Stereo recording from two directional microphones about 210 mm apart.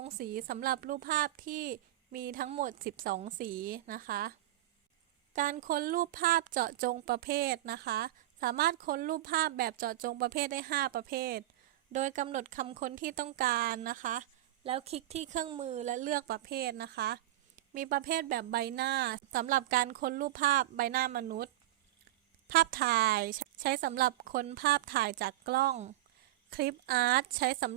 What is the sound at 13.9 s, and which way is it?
Speech, 40° right (ahead or behind).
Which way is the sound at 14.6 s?
25° right (ahead or behind).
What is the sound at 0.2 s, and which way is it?
A woman's voice, 45° right (ahead or behind).